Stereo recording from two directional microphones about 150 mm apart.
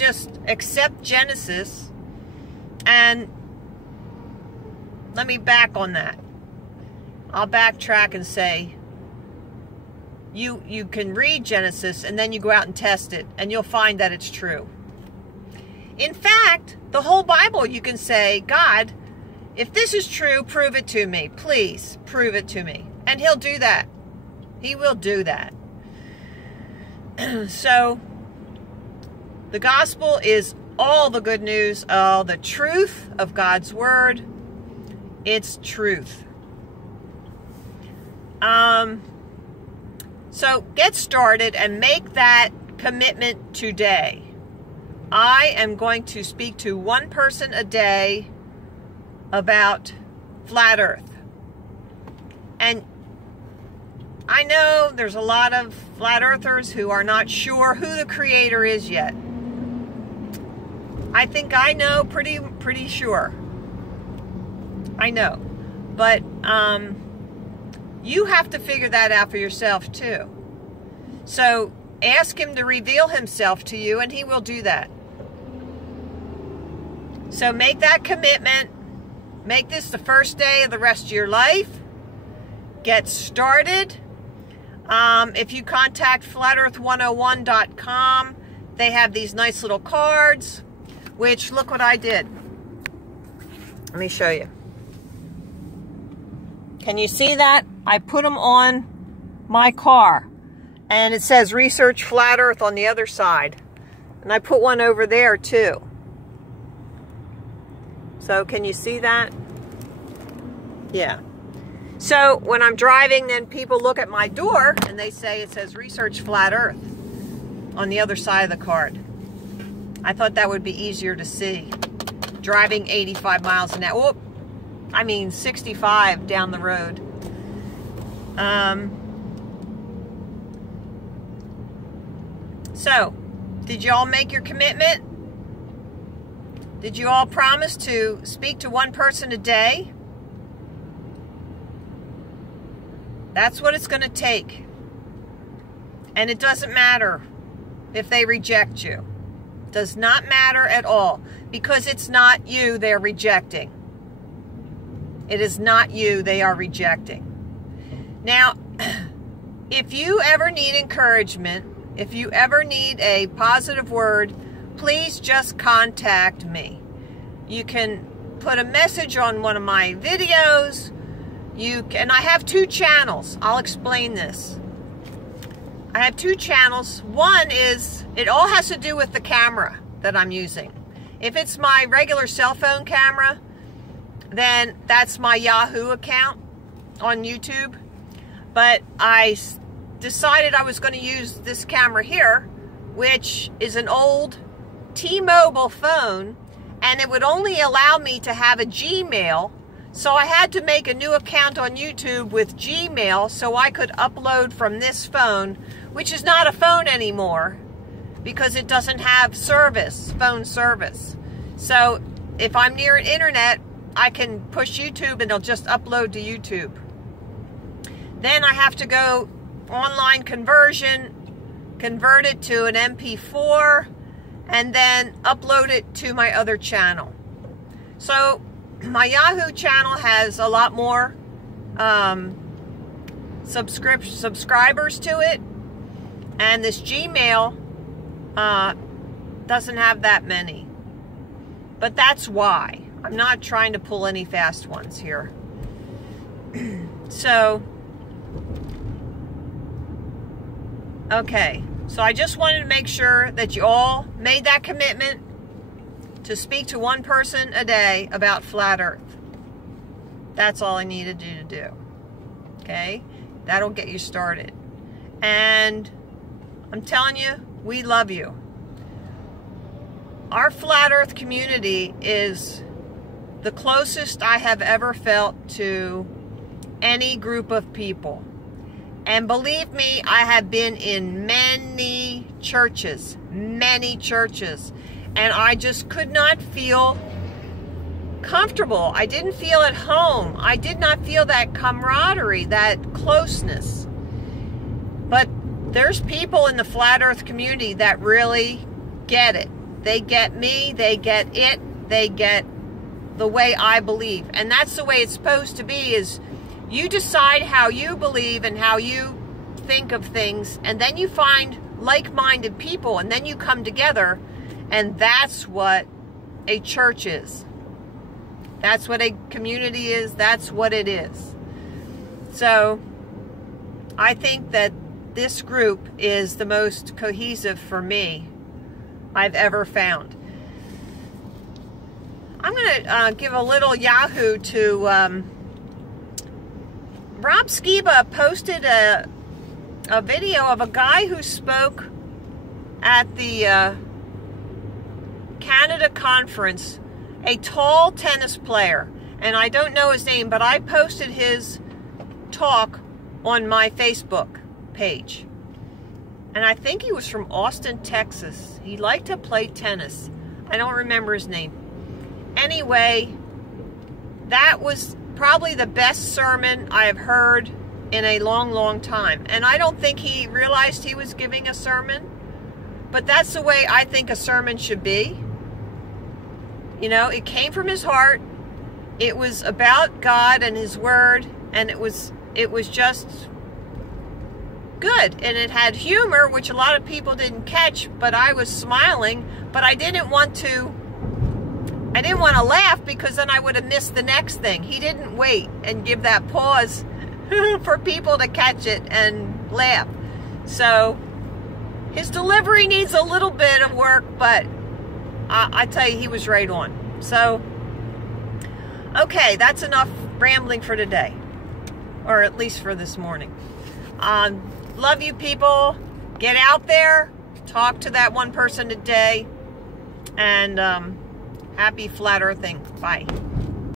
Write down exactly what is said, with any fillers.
just accept Genesis. And let me back on that. I'll backtrack and say, you you can read Genesis and then you go out and test it and you'll find that it's true. In fact, the whole Bible, you can say, God, if this is true, prove it to me. Please, prove it to me. And he'll do that. He will do that. So, the gospel is all the good news, all the truth of God's word. It's truth. Um, so, get started and make that commitment today. I am going to speak to one person a day about flat earth. And I know there's a lot of flat earthers who are not sure who the creator is yet. I think I know pretty pretty sure. I know. But um, you have to figure that out for yourself too. So ask him to reveal himself to you and he will do that. So make that commitment. Make this the first day of the rest of your life. Get started. Um, if you contact flat earth one oh one dot com, they have these nice little cards, which look what I did. Let me show you. Can you see that? I put them on my car. And it says Research Flat Earth on the other side. And I put one over there too. So can you see that? Yeah. So when I'm driving, then people look at my door and they say it says Research Flat Earth on the other side of the card. I thought that would be easier to see. Driving eighty-five miles an hour. Whoop, I mean sixty-five down the road. Um, so, did you all make your commitment? Did you all promise to speak to one person a day? That's what it's going to take. And it doesn't matter if they reject you. It does not matter at all. Because it's not you they're rejecting. It is not you they are rejecting. Now, if you ever need encouragement, if you ever need a positive word, please just contact me. You can put a message on one of my videos. You can, and I have two channels. I'll explain this. I have two channels. One is, it all has to do with the camera that I'm using. If it's my regular cell phone camera, then that's my Yahoo account on YouTube. But I decided I was going to use this camera here, which is an old T-Mobile phone, and it would only allow me to have a Gmail. So I had to make a new account on YouTube with Gmail so I could upload from this phone, which is not a phone anymore because it doesn't have service, phone service. So if I'm near an internet, I can push YouTube and it'll just upload to YouTube. Then I have to go online conversion, convert it to an M P four, and then upload it to my other channel. So my Yahoo channel has a lot more um, subscrip subscribers to it, and this Gmail uh, doesn't have that many. But that's why. I'm not trying to pull any fast ones here. So, okay. So I just wanted to make sure that you all made that commitment to speak to one person a day about flat Earth. That's all I needed you to do. Okay? That'll get you started. And I'm telling you, we love you. Our flat Earth community is the closest I have ever felt to any group of people. And believe me, I have been in many churches, many churches, and I just could not feel comfortable. I didn't feel at home. I did not feel that camaraderie, that closeness. But there's people in the flat Earth community that really get it. They get me, they get it, they get the way I believe. And that's the way it's supposed to be, is you decide how you believe and how you think of things, and then you find like-minded people, and then you come together, and that's what a church is. That's what a community is. That's what it is. So I think that this group is the most cohesive for me I've ever found. I'm going to uh, give a little Yahoo to um, Rob Skiba. Posted a, a video of a guy who spoke at the uh, Canada conference, a tall tennis player, and I don't know his name, but I posted his talk on my Facebook page. And I think he was from Austin, Texas. He liked to play tennis. I don't remember his name. Anyway, that was probably the best sermon I have heard in a long, long time. And I don't think he realized he was giving a sermon, but that's the way I think a sermon should be. You know, it came from his heart. It was about God and His Word, and it was it was just good. And it had humor, which a lot of people didn't catch, but I was smiling, but I didn't want to I didn't want to laugh, because then I would have missed the next thing. He didn't wait and give that pause for people to catch it and laugh. So his delivery needs a little bit of work, but I, I tell you, he was right on. So, okay, that's enough rambling for today, or at least for this morning. Um, love you people. Get out there, talk to that one person a day, and um, happy flat earthing. Bye.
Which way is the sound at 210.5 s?
10° right (ahead or behind).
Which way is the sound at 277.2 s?
5° right (ahead or behind).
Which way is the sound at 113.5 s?
15° left (ahead or behind).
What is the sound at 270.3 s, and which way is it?
A woman's voice, 5° right (ahead or behind).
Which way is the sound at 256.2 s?
5° right (ahead or behind).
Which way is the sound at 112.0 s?
5° right (ahead or behind).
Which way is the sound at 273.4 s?
5° right (ahead or behind).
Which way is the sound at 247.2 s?
5° right (ahead or behind).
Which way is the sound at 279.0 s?
5° right (ahead or behind).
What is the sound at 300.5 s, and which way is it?
Speech, 5° right (ahead or behind).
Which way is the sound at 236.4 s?
5° right (ahead or behind).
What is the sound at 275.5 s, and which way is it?
Speech, 5° right (ahead or behind).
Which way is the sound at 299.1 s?
5° right (ahead or behind).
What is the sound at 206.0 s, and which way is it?
Speech, 5° right (ahead or behind).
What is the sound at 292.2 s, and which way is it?
Speech, 5° right (ahead or behind).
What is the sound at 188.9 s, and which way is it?
Speech, 5° right (ahead or behind).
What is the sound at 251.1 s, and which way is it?
Speech, 5° right (ahead or behind).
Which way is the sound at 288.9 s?
5° right (ahead or behind).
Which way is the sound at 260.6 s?
5° right (ahead or behind).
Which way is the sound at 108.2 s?
15° left (ahead or behind).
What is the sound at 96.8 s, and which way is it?
Speech, 35° left (ahead or behind).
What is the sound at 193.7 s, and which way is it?
Speech, 5° right (ahead or behind).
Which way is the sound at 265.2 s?
5° right (ahead or behind).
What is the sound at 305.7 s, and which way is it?
Speech, 5° right (ahead or behind).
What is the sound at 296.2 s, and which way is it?
Speech, 5° right (ahead or behind).